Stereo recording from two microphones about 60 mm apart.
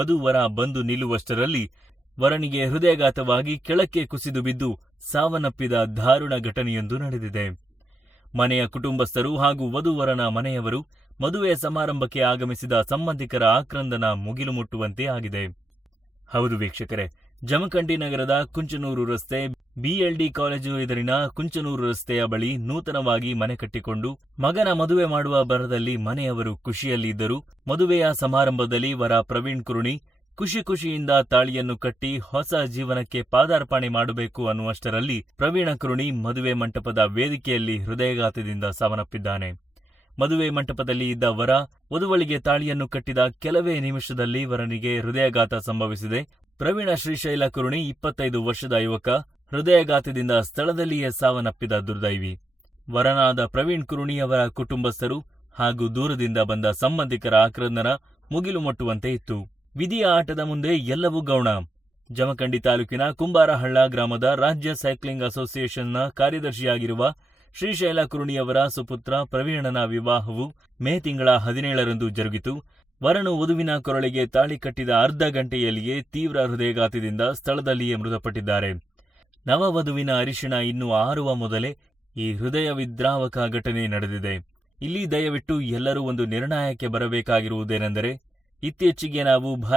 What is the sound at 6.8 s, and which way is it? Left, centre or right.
Speech, right.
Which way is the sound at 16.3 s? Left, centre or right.
Right.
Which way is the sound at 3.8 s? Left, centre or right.
Right.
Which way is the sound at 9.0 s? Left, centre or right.
Right.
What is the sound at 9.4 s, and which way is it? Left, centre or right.
Speech, centre.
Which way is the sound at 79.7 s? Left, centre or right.
Right.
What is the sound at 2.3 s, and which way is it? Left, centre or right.
Speech, right.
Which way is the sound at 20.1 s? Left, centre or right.
Right.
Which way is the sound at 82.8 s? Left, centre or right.
Centre.